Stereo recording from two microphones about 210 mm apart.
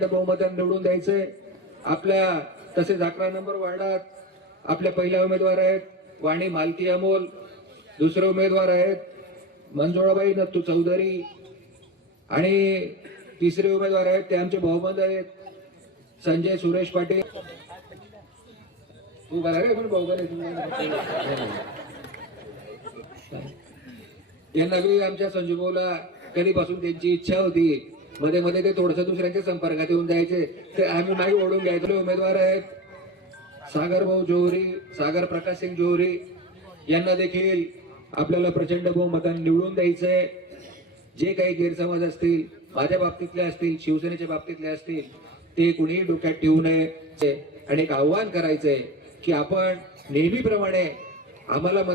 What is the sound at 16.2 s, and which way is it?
A man's voice, 55° right (ahead or behind).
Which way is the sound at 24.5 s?
55° right (ahead or behind).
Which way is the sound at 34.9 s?
55° right (ahead or behind).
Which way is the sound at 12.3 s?
55° right (ahead or behind).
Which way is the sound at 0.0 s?
55° right (ahead or behind).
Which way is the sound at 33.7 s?
55° right (ahead or behind).